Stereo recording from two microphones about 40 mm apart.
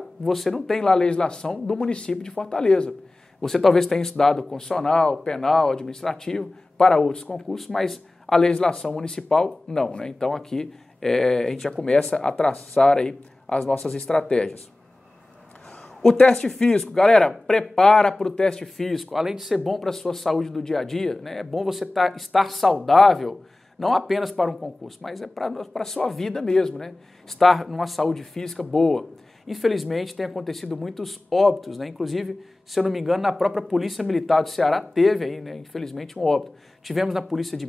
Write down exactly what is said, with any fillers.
você não tem lá a legislação do município de Fortaleza. Você talvez tenha estudado constitucional, penal, administrativo, para outros concursos, mas a legislação municipal não, né? Então aqui é, a gente já começa a traçar aí as nossas estratégias. O teste físico, galera, prepara para o teste físico. Além de ser bom para a sua saúde do dia a dia, né, é bom você tá, estar saudável, não apenas para um concurso, mas é para a sua vida mesmo, né? Estar numa saúde física boa. Infelizmente, tem acontecido muitos óbitos, né? Inclusive, se eu não me engano, na própria Polícia Militar do Ceará teve aí, né, infelizmente, um óbito. Tivemos na Polícia de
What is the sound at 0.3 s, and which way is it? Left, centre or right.
Speech, centre.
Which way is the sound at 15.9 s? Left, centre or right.
Centre.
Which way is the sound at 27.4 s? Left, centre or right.
Centre.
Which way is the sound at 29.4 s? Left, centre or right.
Centre.